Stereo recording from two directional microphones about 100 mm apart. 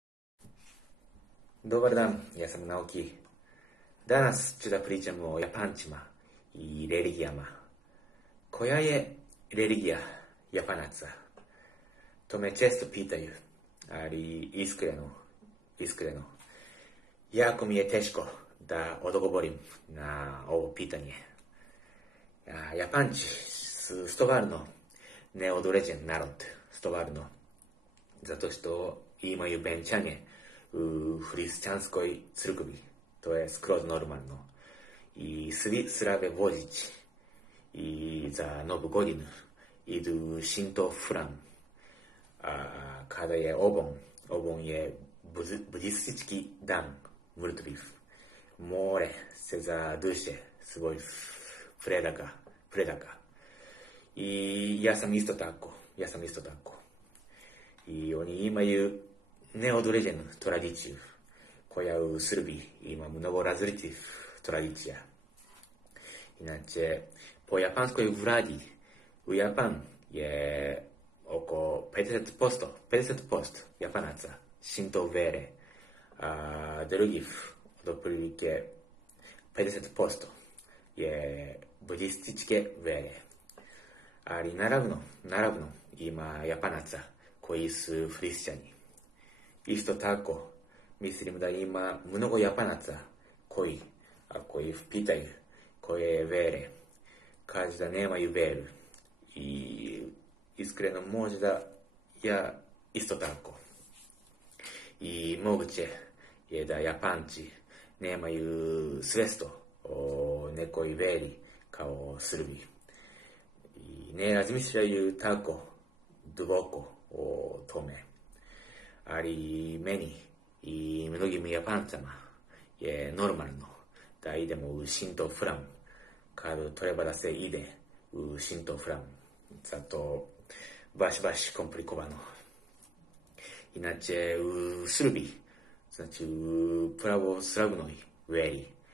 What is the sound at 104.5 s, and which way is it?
Mantra, 5° left (ahead or behind).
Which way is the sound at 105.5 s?
5° left (ahead or behind).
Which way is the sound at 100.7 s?
25° left (ahead or behind).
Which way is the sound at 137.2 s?
5° left (ahead or behind).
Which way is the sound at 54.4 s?
15° left (ahead or behind).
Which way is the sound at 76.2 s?
20° left (ahead or behind).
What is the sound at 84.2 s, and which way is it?
Speech, 20° left (ahead or behind).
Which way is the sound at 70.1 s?
15° left (ahead or behind).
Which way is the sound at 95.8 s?
20° left (ahead or behind).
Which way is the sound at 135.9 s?
10° left (ahead or behind).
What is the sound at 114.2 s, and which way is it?
Speech, 20° left (ahead or behind).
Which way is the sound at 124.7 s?
10° left (ahead or behind).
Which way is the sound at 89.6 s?
20° left (ahead or behind).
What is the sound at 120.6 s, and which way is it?
Speech, centre (ahead or behind).